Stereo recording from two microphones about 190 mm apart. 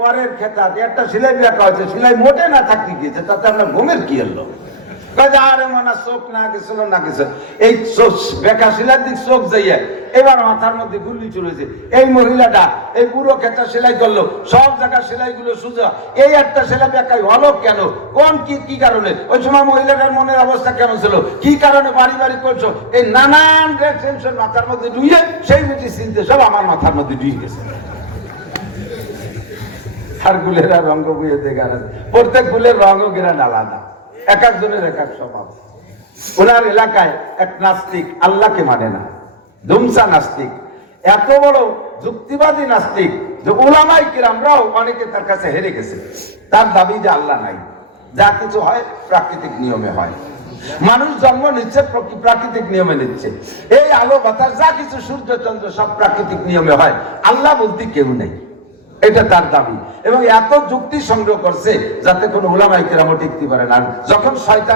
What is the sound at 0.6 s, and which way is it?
A man's voice, 45° right (ahead or behind).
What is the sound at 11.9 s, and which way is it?
A man's voice, 40° right (ahead or behind).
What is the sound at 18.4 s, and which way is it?
A man's voice, 35° right (ahead or behind).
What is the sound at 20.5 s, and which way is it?
A man's voice, 40° right (ahead or behind).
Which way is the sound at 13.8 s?
35° right (ahead or behind).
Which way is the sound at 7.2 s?
45° right (ahead or behind).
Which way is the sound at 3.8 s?
40° right (ahead or behind).